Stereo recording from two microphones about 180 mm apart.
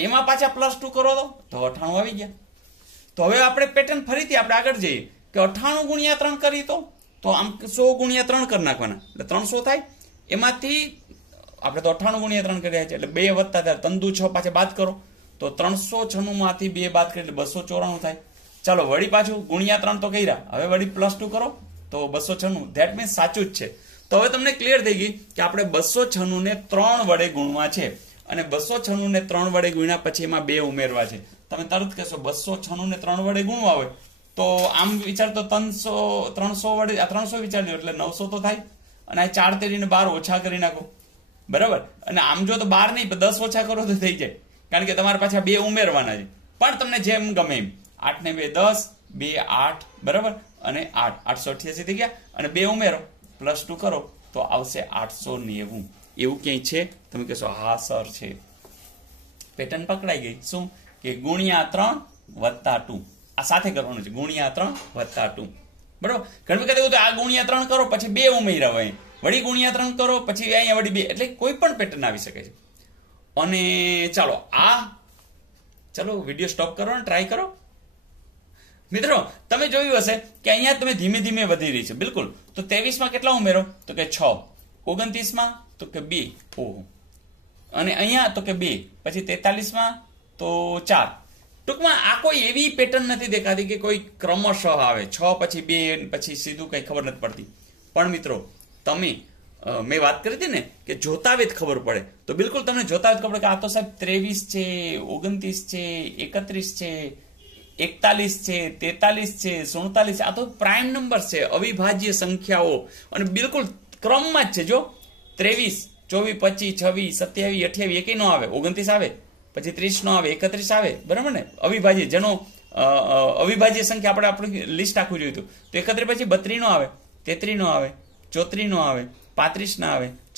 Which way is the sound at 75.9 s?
55° right (ahead or behind).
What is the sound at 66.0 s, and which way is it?
A man's voice, 55° right (ahead or behind).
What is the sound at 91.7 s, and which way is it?
Speech, 55° right (ahead or behind).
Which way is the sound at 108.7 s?
40° right (ahead or behind).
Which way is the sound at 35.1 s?
45° right (ahead or behind).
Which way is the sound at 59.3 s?
50° right (ahead or behind).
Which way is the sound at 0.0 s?
50° right (ahead or behind).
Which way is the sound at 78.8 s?
55° right (ahead or behind).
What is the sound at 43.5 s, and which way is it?
A man's voice, 50° right (ahead or behind).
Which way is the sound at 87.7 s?
50° right (ahead or behind).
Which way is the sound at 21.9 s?
50° right (ahead or behind).